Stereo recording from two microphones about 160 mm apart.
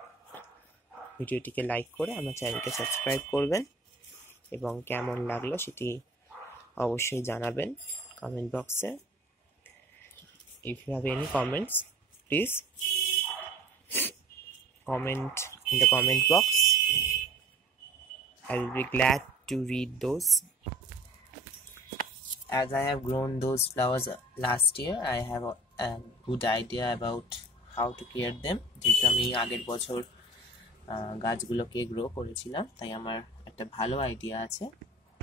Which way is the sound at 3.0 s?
15° left (ahead or behind).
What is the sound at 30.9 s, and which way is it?
Speech, 35° left (ahead or behind).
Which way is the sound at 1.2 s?
10° left (ahead or behind).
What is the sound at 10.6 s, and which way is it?
Speech, 10° left (ahead or behind).